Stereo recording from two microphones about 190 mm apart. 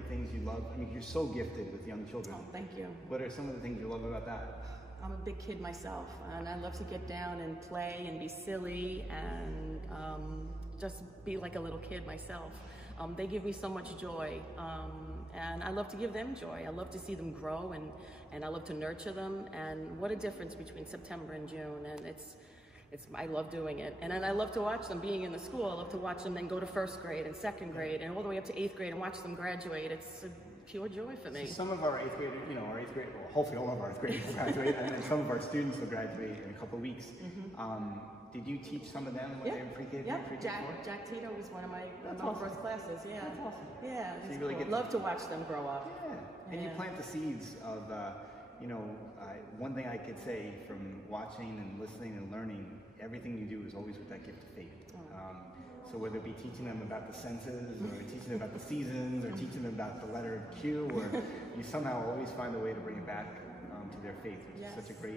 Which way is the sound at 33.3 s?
15° left (ahead or behind).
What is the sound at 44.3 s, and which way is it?
Speech, centre (ahead or behind).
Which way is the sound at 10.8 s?
5° right (ahead or behind).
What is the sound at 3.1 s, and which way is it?
Speech, 5° left (ahead or behind).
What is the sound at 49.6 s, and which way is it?
Speech, 5° left (ahead or behind).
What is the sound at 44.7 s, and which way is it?
A man's voice, 15° right (ahead or behind).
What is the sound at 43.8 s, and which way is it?
Speech, 15° right (ahead or behind).